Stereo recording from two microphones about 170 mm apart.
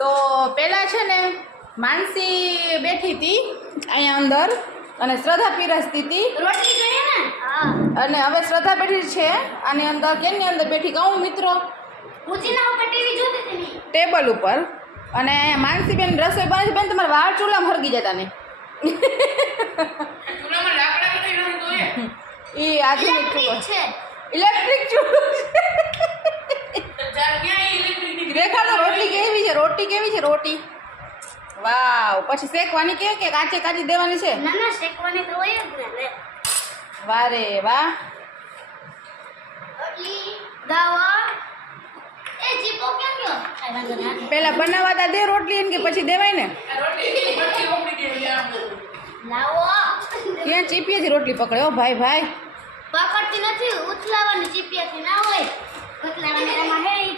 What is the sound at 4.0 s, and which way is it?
A woman's voice, 20° left (ahead or behind).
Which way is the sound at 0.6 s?
5° left (ahead or behind).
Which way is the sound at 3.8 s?
40° left (ahead or behind).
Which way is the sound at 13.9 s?
10° left (ahead or behind).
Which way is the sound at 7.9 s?
15° left (ahead or behind).